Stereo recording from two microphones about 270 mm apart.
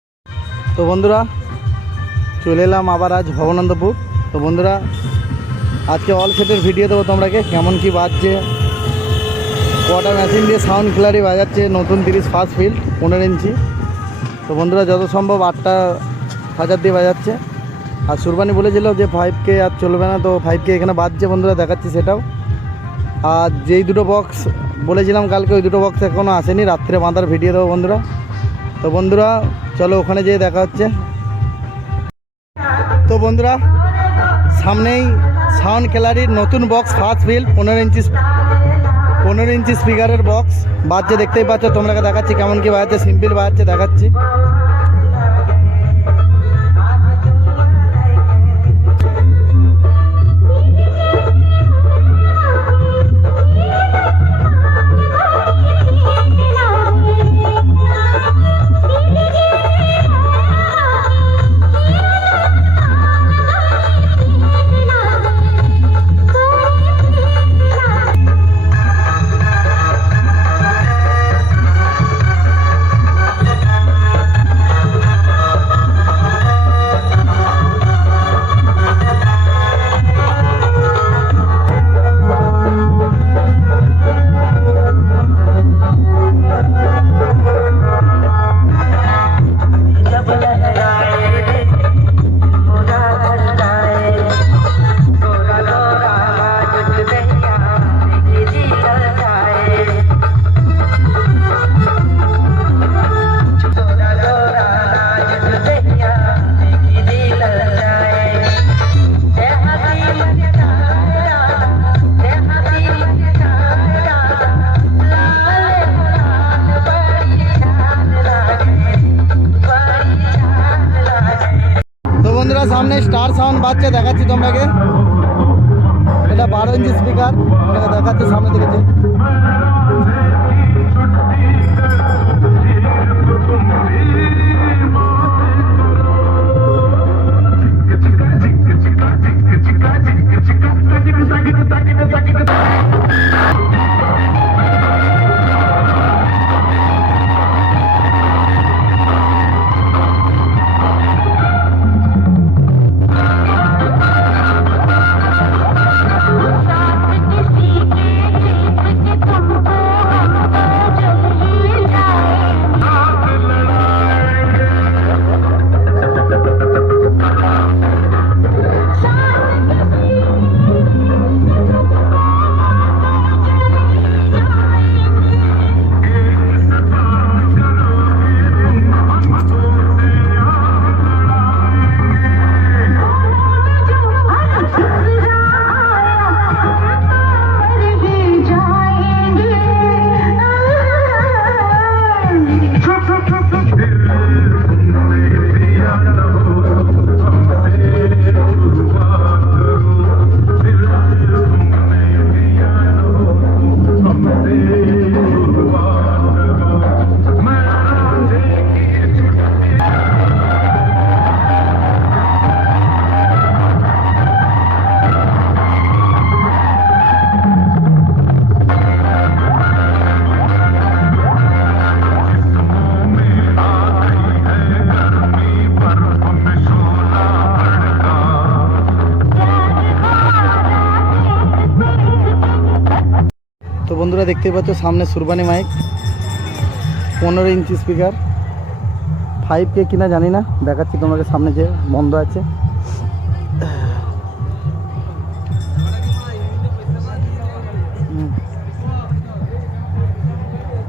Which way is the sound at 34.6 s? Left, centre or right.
Centre.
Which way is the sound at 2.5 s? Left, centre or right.
Centre.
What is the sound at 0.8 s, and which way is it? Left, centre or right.
Speech, centre.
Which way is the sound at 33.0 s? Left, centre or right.
Centre.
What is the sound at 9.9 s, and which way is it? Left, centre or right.
Speech, centre.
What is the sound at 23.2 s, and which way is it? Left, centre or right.
A man's voice, centre.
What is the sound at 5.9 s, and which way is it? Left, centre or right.
Speech, left.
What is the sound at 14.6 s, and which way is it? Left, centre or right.
Speech, centre.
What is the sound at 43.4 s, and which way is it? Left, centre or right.
A man's voice, centre.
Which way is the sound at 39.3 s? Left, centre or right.
Centre.